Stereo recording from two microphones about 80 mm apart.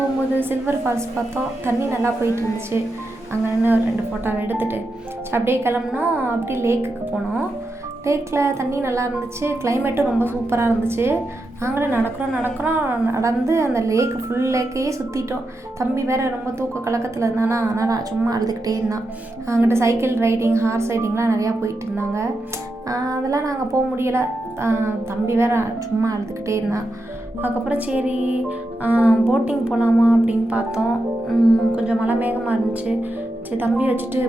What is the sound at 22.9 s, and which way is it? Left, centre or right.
A woman's voice, right.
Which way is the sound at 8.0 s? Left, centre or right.
Right.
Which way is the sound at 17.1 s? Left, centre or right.
Right.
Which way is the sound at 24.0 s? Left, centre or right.
Right.